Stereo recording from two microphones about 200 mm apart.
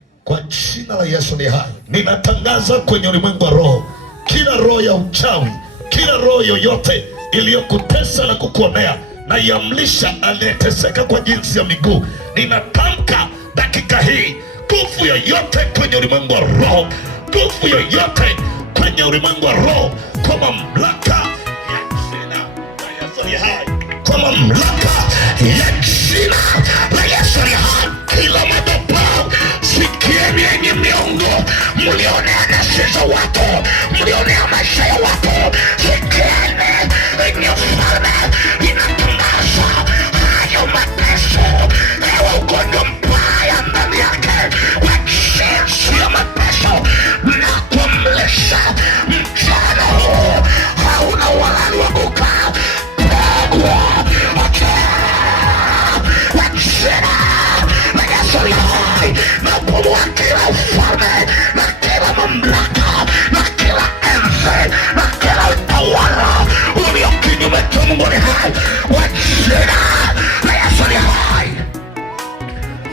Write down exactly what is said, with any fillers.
Kwa jina la Yesu ni hai, ninatangaza kwenye ulimwengu wa roho, kila roho ya uchawi, kila roho yoyote iliyokutesa na kukuonea, na yamlisha aliyeteseka kwa jinsi ya miguu, ninatamka dakika hii, nguvu yoyote kwenye ulimwengu wa roho, nguvu yoyote kwenye ulimwengu wa roho, kwa mamlaka ya jina la Yesu ni hai, kwa mamlaka ya jina la Yesu ni hai, kila madhabahu, sikieni yenye miungu, mlionea nafsi za watu, mlionea maisha ya watu, sikieni yenye ufalme, inatangaza hayo mateso, ewe ugonjwa mbaya ndani yake, kwa jinsi ya mateso, na kumlisha mchana huu, hauna walali wa kukaa, pegwa, kwa jina la Yesu ni hai, na pumua kila ufalme, na kila mamlaka, na kila enzi, na kila utawala ulio kinyume cha Mungu ni hai, kwa jina la Yesu ni hai.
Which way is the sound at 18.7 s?
40° right (ahead or behind).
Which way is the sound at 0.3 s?
35° right (ahead or behind).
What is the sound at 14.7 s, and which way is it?
Music, 40° right (ahead or behind).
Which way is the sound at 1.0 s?
35° right (ahead or behind).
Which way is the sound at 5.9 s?
35° right (ahead or behind).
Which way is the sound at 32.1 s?
55° right (ahead or behind).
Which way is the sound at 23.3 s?
40° right (ahead or behind).